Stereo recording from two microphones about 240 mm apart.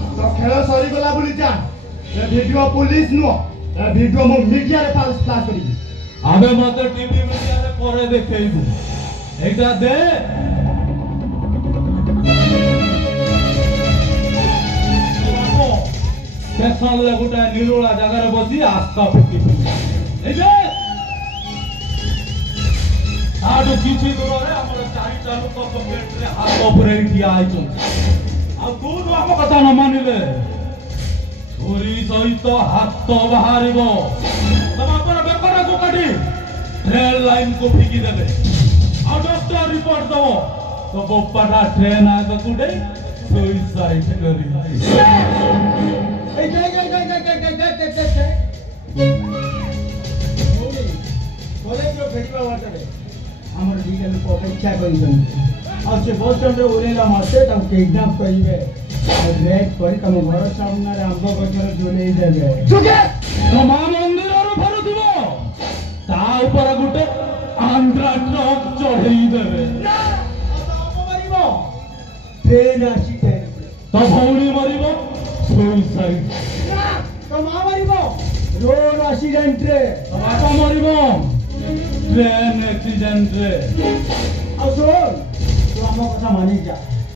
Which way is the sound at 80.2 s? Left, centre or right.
Left.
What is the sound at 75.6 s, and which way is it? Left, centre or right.
Music, left.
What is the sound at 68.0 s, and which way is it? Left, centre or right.
Speech, left.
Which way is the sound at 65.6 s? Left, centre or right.
Left.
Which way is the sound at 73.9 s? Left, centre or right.
Left.